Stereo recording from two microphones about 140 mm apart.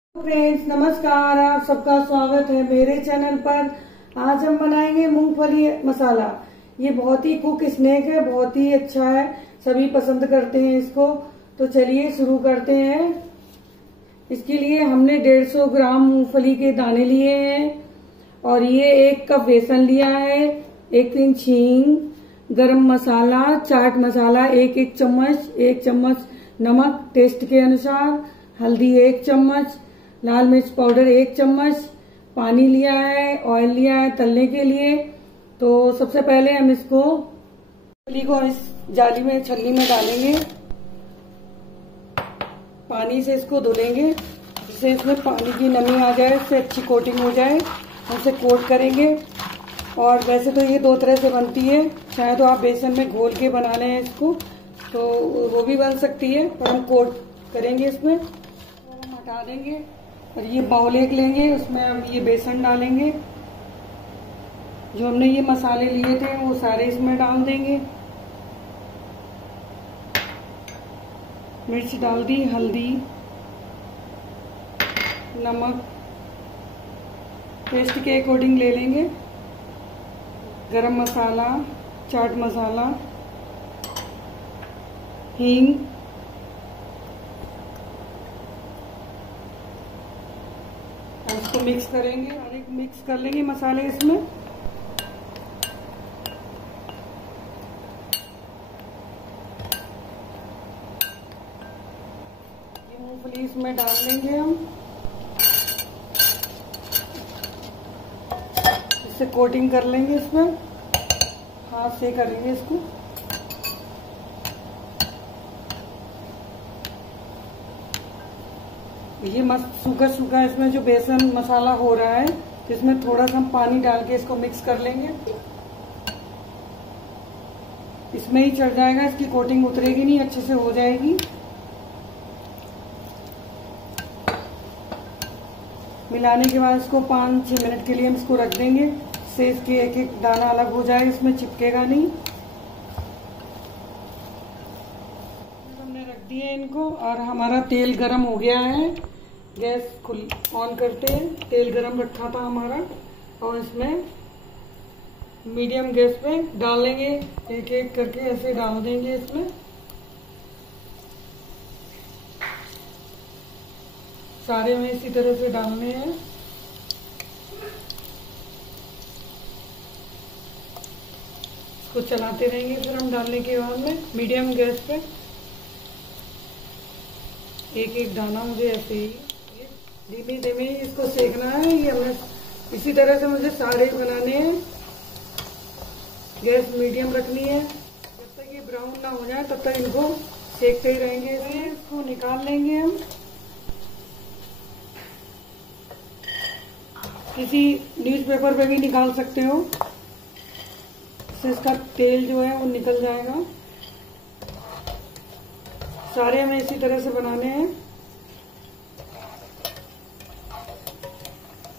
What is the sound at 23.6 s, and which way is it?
A woman's voice, 90° left.